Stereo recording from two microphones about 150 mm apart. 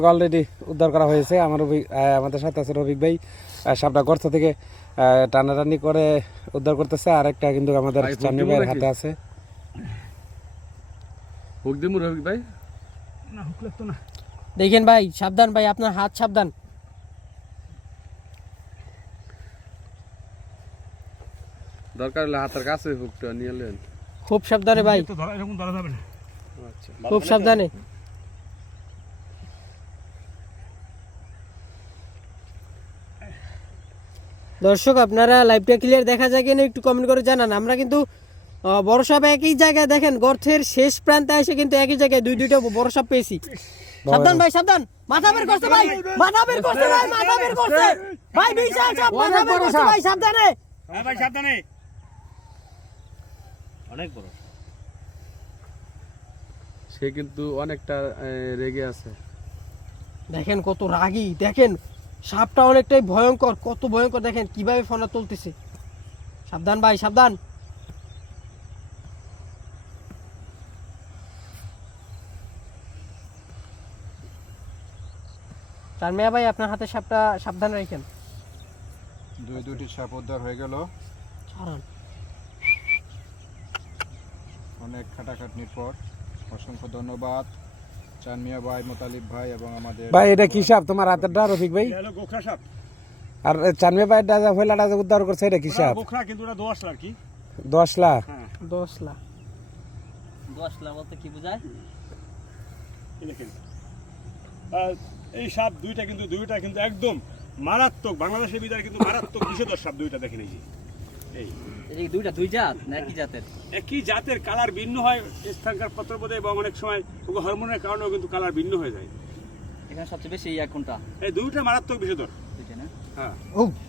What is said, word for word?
Already উদ্ধার করা হয়েছে। আমার আমাদের সাথে আছে রফিক ভাই, সাপটা গর্ত থেকে টানাটানি করে উদ্ধার করতেছে। আর একটা কিন্তু আমাদের চান্নি ভাইয়ের হাতে আছে। হুক দিমু রফিক ভাই, না হুক লাগতো না। দেখেন ভাই, সাবধান ভাই, আপনার হাত সাবধান। দরকার হলে হাতের কাছে হুকটা নিয়ে নেন। খুব সাবধানে ভাই, এরকম ধরা যাবে না। আচ্ছা, খুব সাবধানে। দর্শক, আপনারা লাইভটা ক্লিয়ার দেখা যায় কিনা একটু কমেন্ট করে জানান। আমরা কিন্তু বড় সাপ একই জায়গায়, দেখেন গর্তের শেষ প্রান্তে এসে কিন্তু একই জায়গায় দুই দুইটা বড় সাপ পেয়েছি। সাবধান ভাই, সাবধান। মাথা বের করছে ভাই, মাথা বের করছে ভাই, মাথা বের করছে ভাই, বিশাল সাপ মাথা বের করছে ভাই, সাবধানে। হ্যাঁ ভাই, সাবধানে, অনেক বড়। সে কিন্তু অনেকটা রেগে আছে, দেখেন কত রাগী। দেখেন সাপটা অনেকটাই ভয়ঙ্কর, কত ভয়ঙ্কর, দেখেন কিভাবে ফোনা তুলতেছে। সাবধান ভাই, সাবধান। চানমিয়া ভাই, আপনার হাতে সাপটা সাবধান রাখেন। দুই দুইটি সাপ উদ্ধার হয়ে গেল। অনেক খাটাখাটনির পর। অসংখ্য ধন্যবাদ চানমিয়া ভাই, মোতালিব ভাই এবং আমাদের ভাই। এটা কি সাপ তোমার হাতেরটা রফিক ভাই? এটা গোখরা সাপ। আর চানমিয়া ভাই দাদা ফেলাটা যে উদ্ধার করছে এটা কি সাপ? গোখরা, কিন্তু এটা দশ লাখ। কি দশ লাখ? হ্যাঁ, দশ লাখ। দশ লাখ বলতে কি বোঝায়? এই দেখেন, এই সাপ দুইটা কিন্তু দুইটা কিন্তু একদম মারাত্মক, বাংলাদেশের ভিতরে কিন্তু মারাত্মক বিষধর সাপ দুইটা। দেখেন এই যে, এই এই দুইটা দুই জাত না একই জাতের? একই জাতের, কালার ভিন্ন হয় স্থানকার পত্রপদে এবং অনেক সময় হরমোনের কারণেও কিন্তু কালার ভিন্ন হয়ে যায়। এখানে সবচেয়ে বেশি কোনটা? এই দুইটা মারাত্মক বিষধর। ঠিক না? হ্যাঁ। ও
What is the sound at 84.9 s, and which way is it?
Speech, 40° left (ahead or behind).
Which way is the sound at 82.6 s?
45° left (ahead or behind).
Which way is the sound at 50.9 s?
75° left (ahead or behind).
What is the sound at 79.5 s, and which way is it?
Speech, 35° left (ahead or behind).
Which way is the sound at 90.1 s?
15° left (ahead or behind).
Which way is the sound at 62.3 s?
40° left (ahead or behind).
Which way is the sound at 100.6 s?
40° left (ahead or behind).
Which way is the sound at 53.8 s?
15° left (ahead or behind).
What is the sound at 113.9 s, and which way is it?
Speech, 50° left (ahead or behind).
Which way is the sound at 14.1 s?
35° left (ahead or behind).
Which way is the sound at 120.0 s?
45° left (ahead or behind).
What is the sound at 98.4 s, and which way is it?
Speech, 40° left (ahead or behind).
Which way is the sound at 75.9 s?
10° left (ahead or behind).